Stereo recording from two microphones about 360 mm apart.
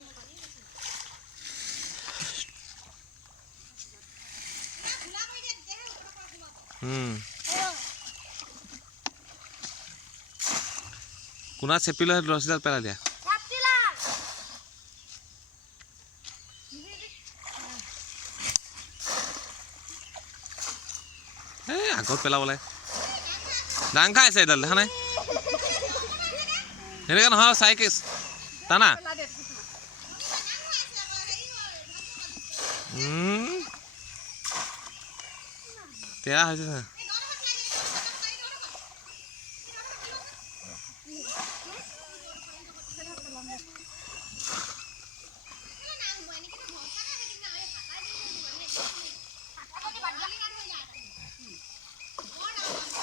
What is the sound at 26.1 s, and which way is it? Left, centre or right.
Children playing, right.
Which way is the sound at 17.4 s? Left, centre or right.
Centre.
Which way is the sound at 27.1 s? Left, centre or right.
Centre.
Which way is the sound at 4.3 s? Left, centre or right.
Right.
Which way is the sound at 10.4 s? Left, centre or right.
Centre.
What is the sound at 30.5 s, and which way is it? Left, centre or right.
Children playing, right.